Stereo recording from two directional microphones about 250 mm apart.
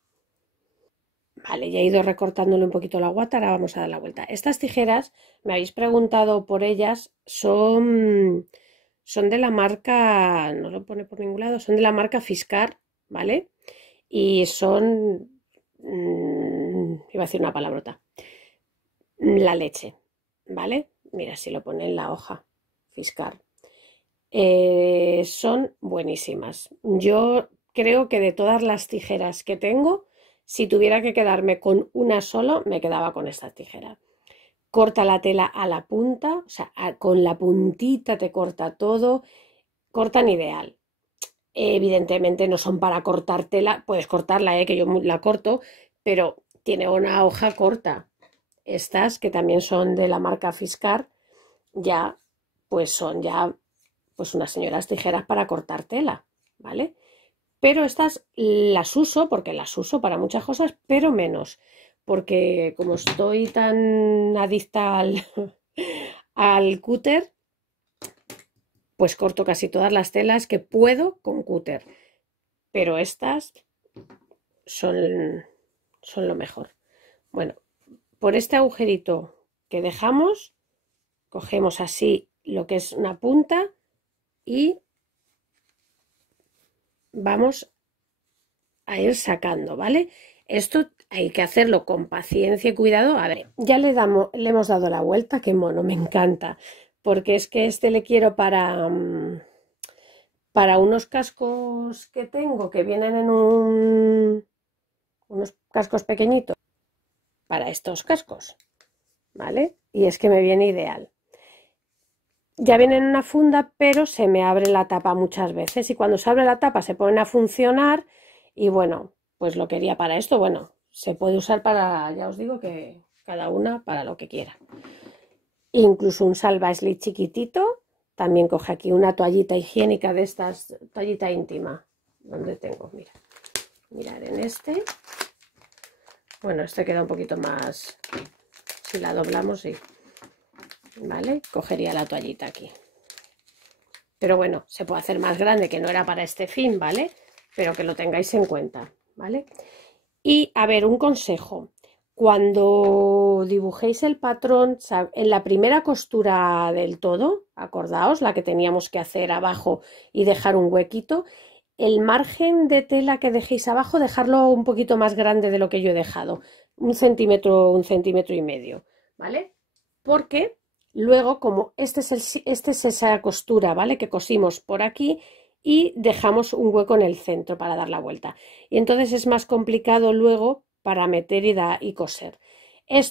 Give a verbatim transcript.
Vale, ya he ido recortándole un poquito la guata, ahora vamos a dar la vuelta. Estas tijeras, me habéis preguntado por ellas, son, son de la marca, no lo pone por ningún lado, son de la marca Fiskars, ¿vale? Y son, mmm, iba a decir una palabrota, la leche, ¿vale? Mira, si lo pone en la hoja, Fiskars. Eh, son buenísimas. Yo creo que de todas las tijeras que tengo, si tuviera que quedarme con una sola, me quedaba con esta tijera. Corta la tela a la punta, o sea, a, con la puntita te corta todo, cortan ideal. Evidentemente no son para cortar tela, puedes cortarla, ¿eh? Que yo la corto, pero tiene una hoja corta. Estas, que también son de la marca Fiskars, ya, pues son ya pues unas señoras tijeras para cortar tela, ¿vale? Pero estas las uso, porque las uso para muchas cosas, pero menos. Porque como estoy tan adicta al, al cúter, pues corto casi todas las telas que puedo con cúter. Pero estas son, son lo mejor. Bueno, por este agujerito que dejamos, cogemos así lo que es una punta y vamos a ir sacando, ¿vale? Esto hay que hacerlo con paciencia y cuidado. A ver, ya le, damos, le hemos dado la vuelta, qué mono, me encanta. Porque es que este le quiero para, para unos cascos que tengo, que vienen en un, unos cascos pequeñitos. Para estos cascos, ¿vale? Y es que me viene ideal. Ya viene en una funda, pero se me abre la tapa muchas veces y cuando se abre la tapa se ponen a funcionar y bueno, pues lo quería para esto. Bueno, se puede usar para, ya os digo que cada una para lo que quiera. Incluso un salvaslip chiquitito, también coge aquí una toallita higiénica de estas, toallita íntima. ¿Dónde tengo? Mira, mirad en este. Bueno, este queda un poquito más, si la doblamos, sí. ¿Vale? Cogería la toallita aquí. Pero bueno, se puede hacer más grande, que no era para este fin, ¿vale? Pero que lo tengáis en cuenta, ¿vale? Y, a ver, un consejo. Cuando dibujéis el patrón, en la primera costura del todo, acordaos, la que teníamos que hacer abajo y dejar un huequito, el margen de tela que dejéis abajo, dejarlo un poquito más grande de lo que yo he dejado. Un centímetro, un centímetro y medio, ¿vale? Porque luego, como este es, el, este es esa costura, ¿vale? Que cosimos por aquí y dejamos un hueco en el centro para dar la vuelta. Y entonces es más complicado luego para meter y, da, y coser. Esto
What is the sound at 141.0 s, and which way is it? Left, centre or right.
Speech, right.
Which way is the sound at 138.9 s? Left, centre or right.
Right.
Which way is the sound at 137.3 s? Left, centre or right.
Right.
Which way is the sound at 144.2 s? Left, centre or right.
Right.